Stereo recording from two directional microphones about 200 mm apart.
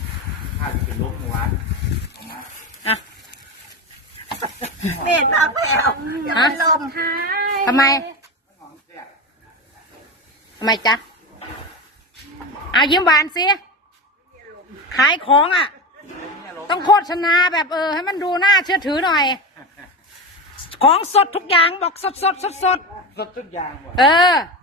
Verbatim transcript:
ถ้าจะเป็นลบหวานออกมาอ่ะเม็ดมาแผ่วอย่ามันลมทำไมทำไมจ๊ะเอายิ้มหวานสิขายของอ่ะต้องโฆษณาแบบเออให้มันดูน่าเชื่อถือหน่อยของสดทุกอย่างบอกสดสดสดสดสดทุกอย่างเออ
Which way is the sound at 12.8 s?
20° left (ahead or behind).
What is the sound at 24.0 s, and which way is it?
Speech, 25° left (ahead or behind).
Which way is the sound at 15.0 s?
25° left (ahead or behind).